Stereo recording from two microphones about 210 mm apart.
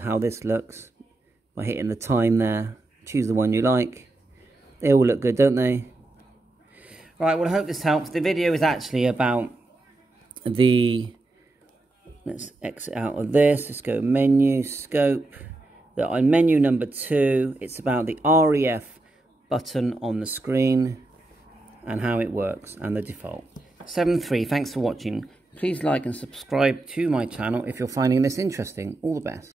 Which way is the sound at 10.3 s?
25° right (ahead or behind).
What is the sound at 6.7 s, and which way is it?
Gasp, 5° right (ahead or behind).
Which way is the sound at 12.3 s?
5° right (ahead or behind).